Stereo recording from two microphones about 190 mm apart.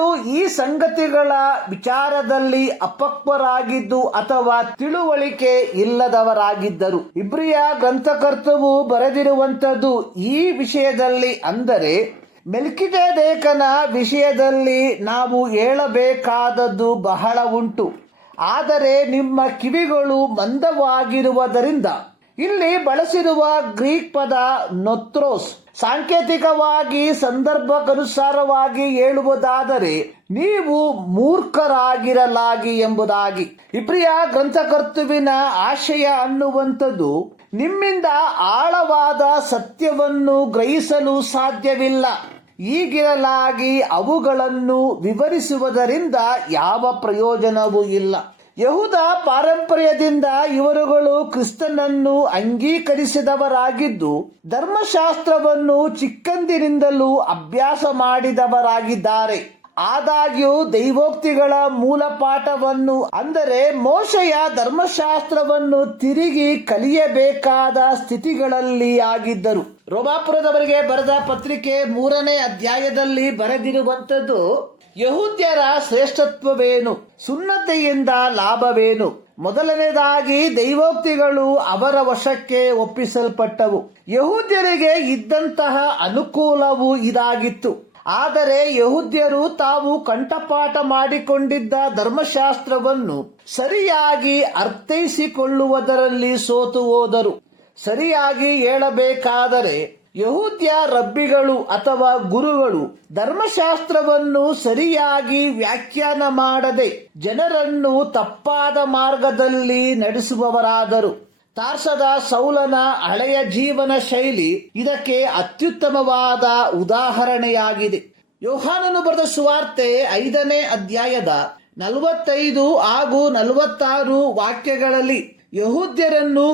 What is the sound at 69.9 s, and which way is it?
A man's voice, 25° right (ahead or behind).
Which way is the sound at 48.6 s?
10° right (ahead or behind).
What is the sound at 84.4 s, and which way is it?
Speech, 15° right (ahead or behind).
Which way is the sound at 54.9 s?
15° right (ahead or behind).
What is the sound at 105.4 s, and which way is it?
A man's voice, 15° right (ahead or behind).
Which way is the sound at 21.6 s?
10° right (ahead or behind).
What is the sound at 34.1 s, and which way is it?
A woman's voice, 15° right (ahead or behind).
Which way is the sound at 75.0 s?
30° right (ahead or behind).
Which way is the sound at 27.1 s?
15° right (ahead or behind).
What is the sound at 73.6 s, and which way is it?
Speech, 45° right (ahead or behind).